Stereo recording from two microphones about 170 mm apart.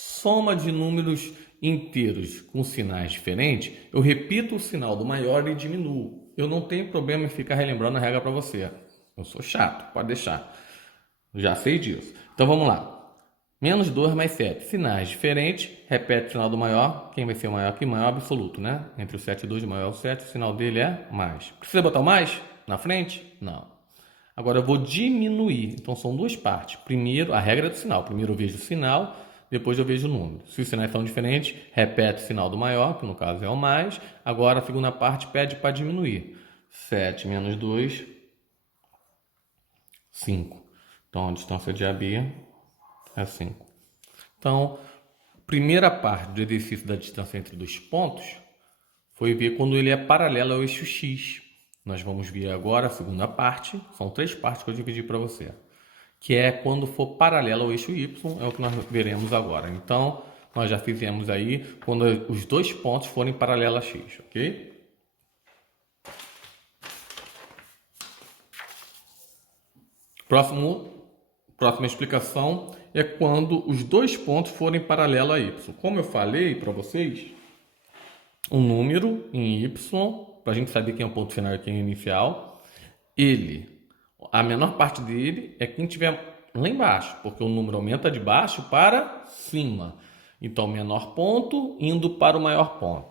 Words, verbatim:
soma de números inteiros com sinais diferentes, eu repito o sinal do maior e diminuo. Eu não tenho problema em ficar relembrando a regra para você. Eu sou chato, pode deixar. Já sei disso. Então vamos lá. Menos dois mais sete. Sinais diferentes. Repete o sinal do maior. Quem vai ser o maior aqui? Maior absoluto, né? Entre o sete e dois, o maior é o sete. O sinal dele é mais. Precisa botar o mais na frente? Não. Agora eu vou diminuir. Então são duas partes. Primeiro, a regra do sinal. Primeiro eu vejo o sinal, depois eu vejo o número. Se os sinais são diferentes, repete o sinal do maior, que no caso é o mais. Agora a segunda parte pede para diminuir. sete menos dois, cinco. Então a distância de A B é cinco. Então, primeira parte do exercício da distância entre dois pontos foi ver quando ele é paralelo ao eixo X. Nós vamos ver agora a segunda parte. São três partes que eu dividi para você. Que é quando for paralelo ao eixo Y, é o que nós veremos agora. Então, nós já fizemos aí quando os dois pontos forem paralelos a X, ok? Próximo, próxima explicação é quando os dois pontos forem paralelos a Y. Como eu falei para vocês, um número em Y, para a gente saber quem é o ponto final e quem é o inicial, ele, a menor parte dele é quem estiver lá embaixo, porque o número aumenta de baixo para cima. Então, menor ponto indo para o maior ponto.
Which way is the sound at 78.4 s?
60° right (ahead or behind).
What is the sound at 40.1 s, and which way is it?
Speech, 50° right (ahead or behind).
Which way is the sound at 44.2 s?
55° right (ahead or behind).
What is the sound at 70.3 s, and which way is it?
Speech, 55° right (ahead or behind).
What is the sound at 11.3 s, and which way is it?
Speech, 50° right (ahead or behind).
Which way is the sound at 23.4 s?
50° right (ahead or behind).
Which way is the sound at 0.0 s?
55° right (ahead or behind).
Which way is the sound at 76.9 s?
45° right (ahead or behind).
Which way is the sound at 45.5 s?
65° right (ahead or behind).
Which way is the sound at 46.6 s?
60° right (ahead or behind).